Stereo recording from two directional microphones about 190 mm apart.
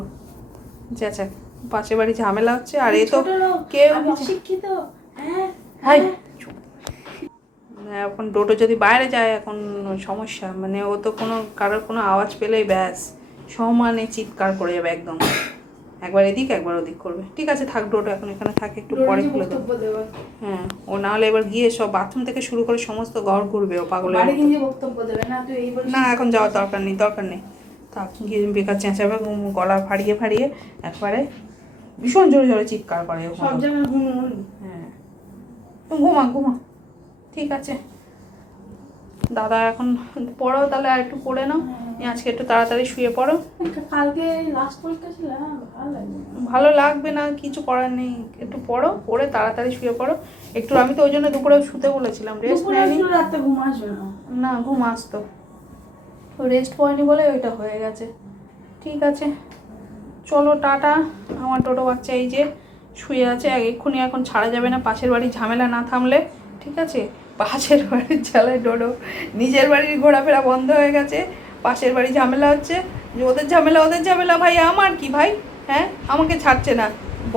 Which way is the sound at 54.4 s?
15° right (ahead or behind).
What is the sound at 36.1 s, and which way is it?
A woman's voice, 15° right (ahead or behind).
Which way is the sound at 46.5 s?
Centre (ahead or behind).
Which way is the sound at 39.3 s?
10° right (ahead or behind).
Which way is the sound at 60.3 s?
10° right (ahead or behind).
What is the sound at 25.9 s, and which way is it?
A woman's voice, centre (ahead or behind).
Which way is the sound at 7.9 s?
Centre (ahead or behind).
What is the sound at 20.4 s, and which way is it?
Speech, centre (ahead or behind).